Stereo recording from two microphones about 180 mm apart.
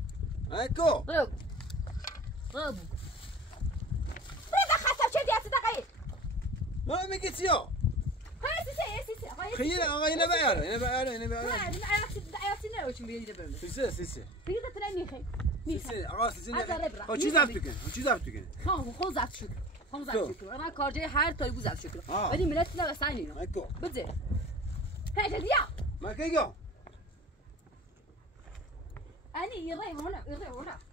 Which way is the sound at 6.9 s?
30° left (ahead or behind).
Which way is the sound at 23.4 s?
40° left (ahead or behind).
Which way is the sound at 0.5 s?
30° left (ahead or behind).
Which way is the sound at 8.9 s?
30° left (ahead or behind).